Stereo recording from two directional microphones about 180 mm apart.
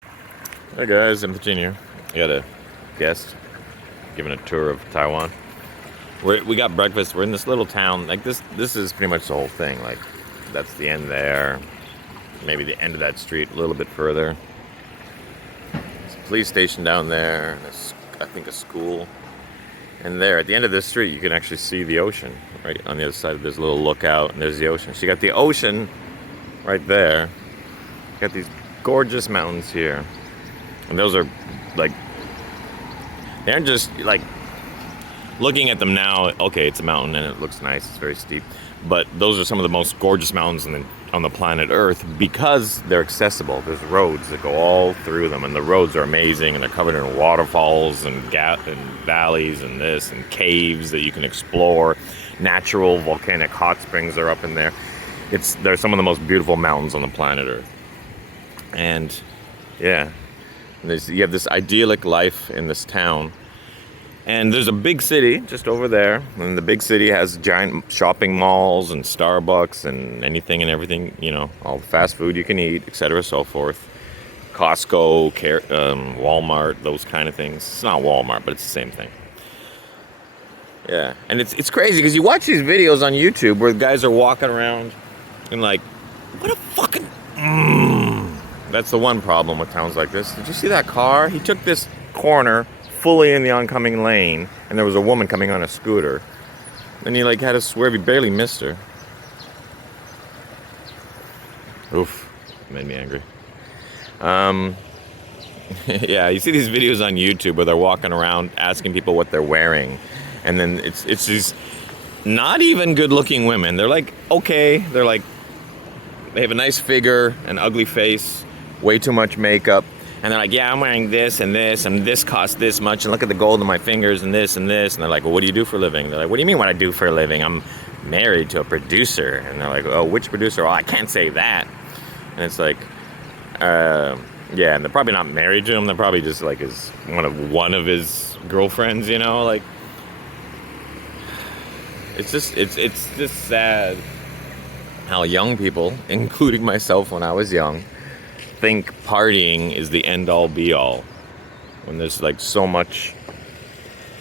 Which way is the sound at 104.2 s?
5° right (ahead or behind).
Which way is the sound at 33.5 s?
25° right (ahead or behind).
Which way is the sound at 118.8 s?
25° right (ahead or behind).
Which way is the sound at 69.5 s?
20° right (ahead or behind).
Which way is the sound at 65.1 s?
15° right (ahead or behind).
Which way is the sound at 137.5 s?
30° right (ahead or behind).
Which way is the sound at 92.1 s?
15° right (ahead or behind).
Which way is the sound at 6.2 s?
35° right (ahead or behind).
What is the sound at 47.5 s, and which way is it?
Speech, 35° right (ahead or behind).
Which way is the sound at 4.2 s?
Centre (ahead or behind).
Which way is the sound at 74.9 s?
35° right (ahead or behind).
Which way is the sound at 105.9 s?
30° right (ahead or behind).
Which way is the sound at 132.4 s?
25° right (ahead or behind).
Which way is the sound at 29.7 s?
5° right (ahead or behind).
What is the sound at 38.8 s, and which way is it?
Speech, 30° right (ahead or behind).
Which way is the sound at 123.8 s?
30° right (ahead or behind).